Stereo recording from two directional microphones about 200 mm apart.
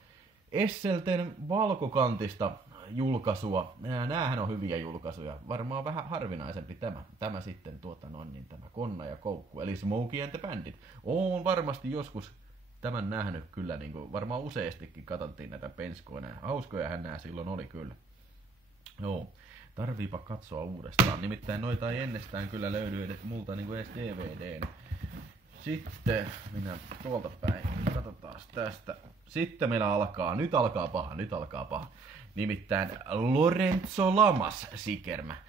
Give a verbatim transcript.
Esselten valkokantista julkaisua. Näähän on hyviä julkaisuja. Varmaan vähän harvinaisempi tämä. Tämä sitten tuota noin, niin tämä Konna ja Koukku, eli Smokey and the Bandit. Oon varmasti joskus tämän nähnyt kyllä, niin kuin varmaan useastikin katsottiin näitä penskoja. Hauskojahan nää silloin oli kyllä. Joo, tarviipa katsoa uudestaan. Nimittäin noita ei ennestään kyllä löydy edes multa niin kuin edes D V D:n. Sitten minä tuolta päin. Katsotaan tästä. Sitten meillä alkaa, nyt alkaa paha, nyt alkaa paha. Nimittäin Lorenzo Lamas Sikermä.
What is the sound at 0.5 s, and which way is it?
Speech, 20° right (ahead or behind).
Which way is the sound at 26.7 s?
25° right (ahead or behind).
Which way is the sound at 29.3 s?
10° right (ahead or behind).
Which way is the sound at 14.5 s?
5° right (ahead or behind).